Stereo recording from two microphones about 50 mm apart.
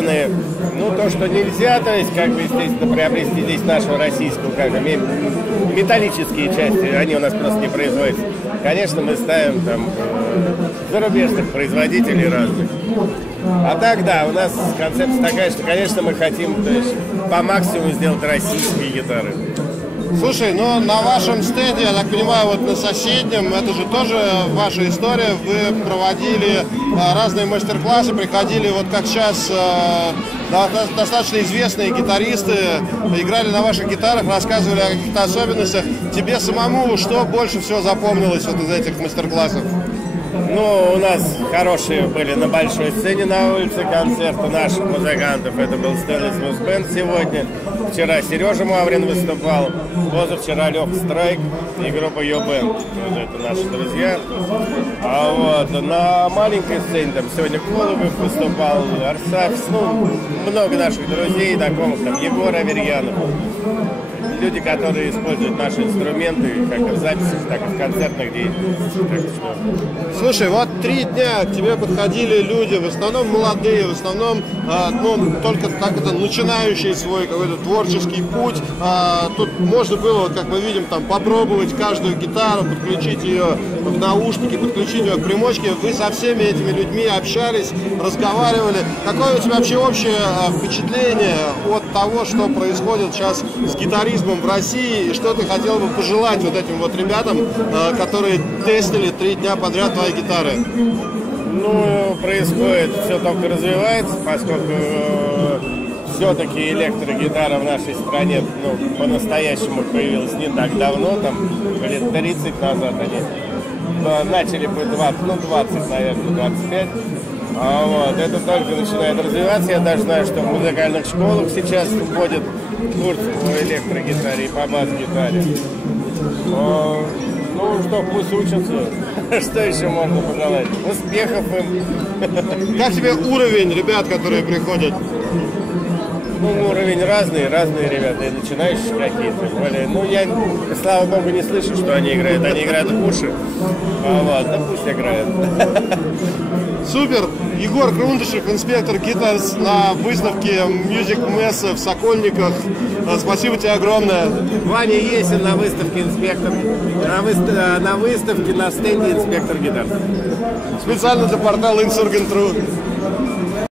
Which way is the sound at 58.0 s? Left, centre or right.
Centre.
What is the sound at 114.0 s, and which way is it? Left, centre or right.
A man's voice, centre.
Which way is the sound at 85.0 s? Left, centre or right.
Centre.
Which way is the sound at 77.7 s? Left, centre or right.
Centre.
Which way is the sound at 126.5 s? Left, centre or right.
Centre.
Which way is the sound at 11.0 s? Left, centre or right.
Left.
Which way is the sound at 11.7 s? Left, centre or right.
Centre.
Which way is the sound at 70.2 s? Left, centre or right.
Centre.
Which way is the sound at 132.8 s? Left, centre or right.
Centre.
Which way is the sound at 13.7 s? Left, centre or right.
Centre.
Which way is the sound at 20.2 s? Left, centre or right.
Centre.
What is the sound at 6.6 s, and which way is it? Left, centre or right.
Speech, centre.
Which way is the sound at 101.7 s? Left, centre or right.
Centre.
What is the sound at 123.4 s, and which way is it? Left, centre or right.
Speech, left.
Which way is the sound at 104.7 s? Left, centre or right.
Centre.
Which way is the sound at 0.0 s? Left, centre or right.
Centre.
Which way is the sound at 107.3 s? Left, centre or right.
Centre.